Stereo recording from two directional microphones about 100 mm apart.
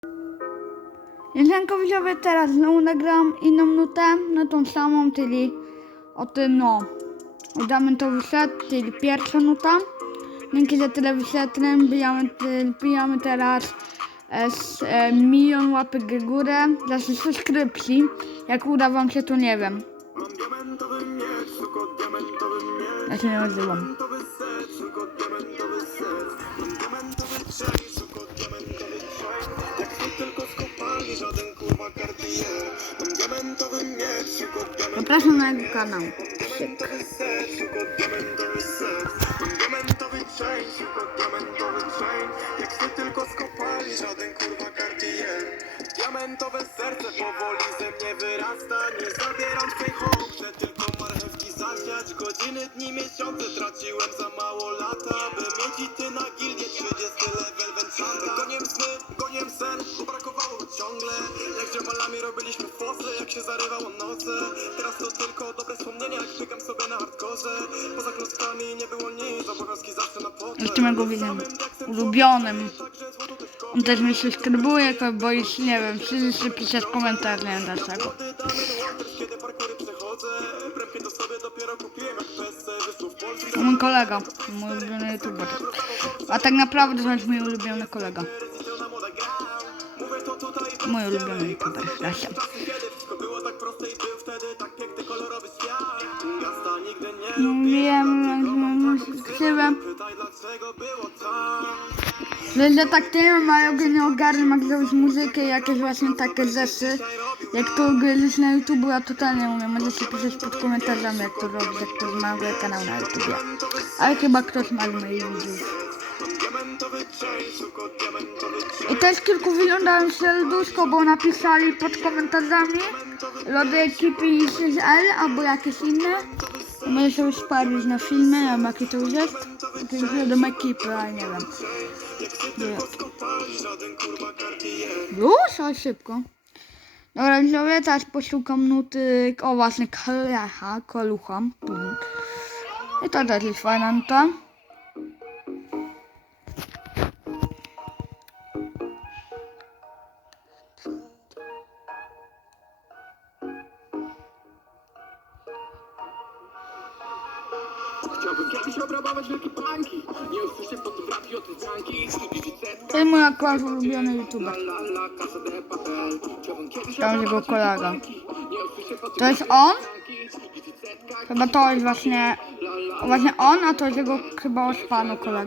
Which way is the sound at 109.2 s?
60° right (ahead or behind).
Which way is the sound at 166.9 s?
20° right (ahead or behind).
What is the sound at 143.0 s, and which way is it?
A child's voice, centre (ahead or behind).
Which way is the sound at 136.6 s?
15° right (ahead or behind).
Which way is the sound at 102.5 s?
5° left (ahead or behind).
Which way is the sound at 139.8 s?
10° right (ahead or behind).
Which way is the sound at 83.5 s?
20° right (ahead or behind).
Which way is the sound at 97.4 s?
15° right (ahead or behind).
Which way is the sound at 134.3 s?
85° right.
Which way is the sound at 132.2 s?
40° left (ahead or behind).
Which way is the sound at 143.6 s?
20° right (ahead or behind).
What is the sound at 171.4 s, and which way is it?
Speech, 20° right (ahead or behind).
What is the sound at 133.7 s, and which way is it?
Music, 75° right (ahead or behind).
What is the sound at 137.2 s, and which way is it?
A child's voice, centre (ahead or behind).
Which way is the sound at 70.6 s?
10° right (ahead or behind).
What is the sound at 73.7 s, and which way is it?
A man's voice, 15° right (ahead or behind).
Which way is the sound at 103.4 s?
15° right (ahead or behind).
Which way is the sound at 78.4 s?
30° right (ahead or behind).